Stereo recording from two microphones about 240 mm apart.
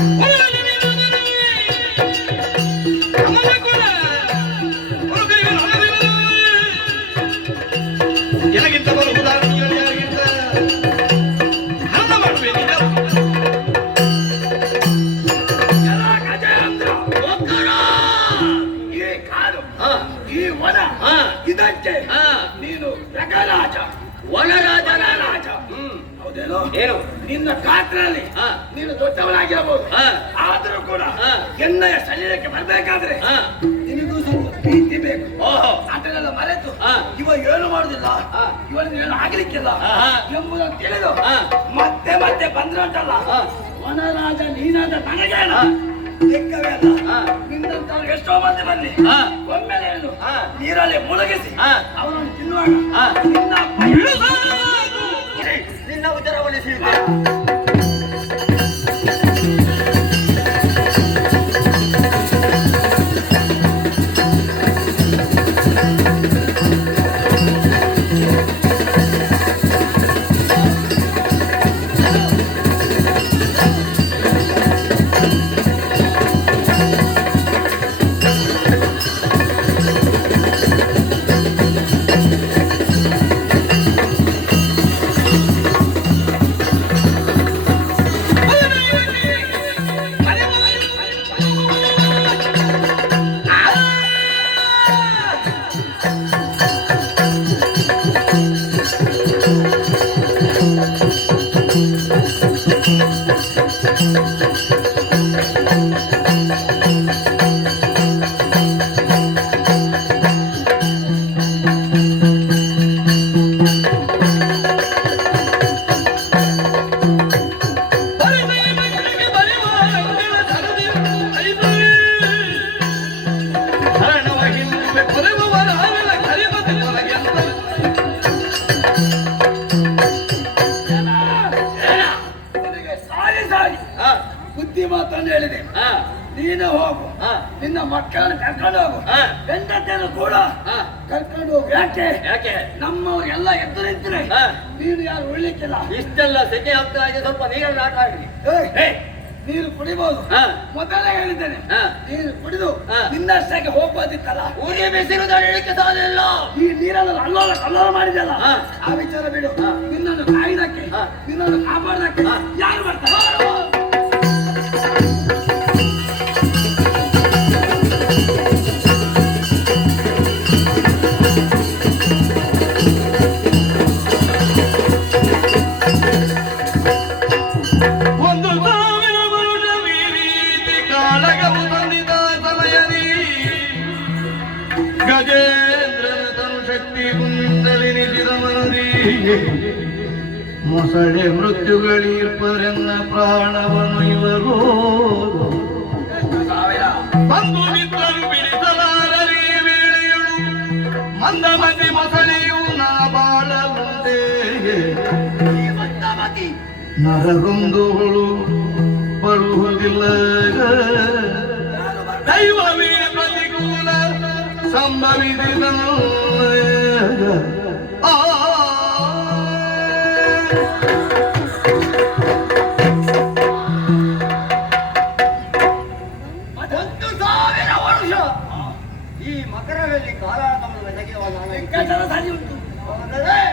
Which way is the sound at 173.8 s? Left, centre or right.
Right.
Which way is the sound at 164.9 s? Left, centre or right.
Right.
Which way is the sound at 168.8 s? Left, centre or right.
Right.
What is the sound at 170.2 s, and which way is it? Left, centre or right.
Music, right.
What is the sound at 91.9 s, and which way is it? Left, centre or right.
Music, right.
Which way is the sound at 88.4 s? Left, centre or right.
Right.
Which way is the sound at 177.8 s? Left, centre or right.
Right.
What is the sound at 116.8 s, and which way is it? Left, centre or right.
Music, right.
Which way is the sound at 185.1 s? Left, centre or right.
Right.